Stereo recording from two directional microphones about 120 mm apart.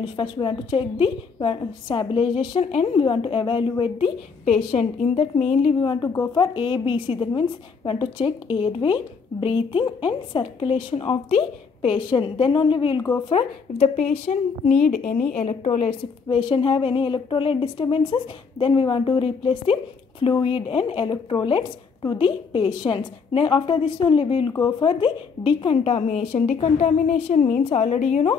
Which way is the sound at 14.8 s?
70° left (ahead or behind).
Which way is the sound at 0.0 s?
45° left (ahead or behind).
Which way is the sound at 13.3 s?
55° left (ahead or behind).